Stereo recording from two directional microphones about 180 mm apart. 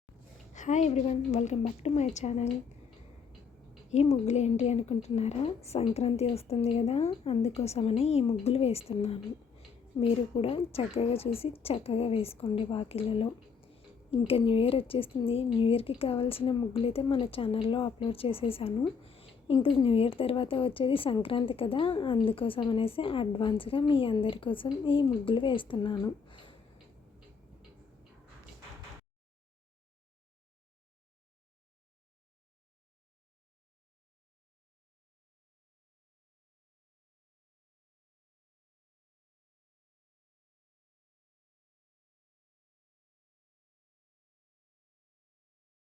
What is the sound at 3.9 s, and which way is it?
A woman's voice, 40° left (ahead or behind).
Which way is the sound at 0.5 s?
40° left (ahead or behind).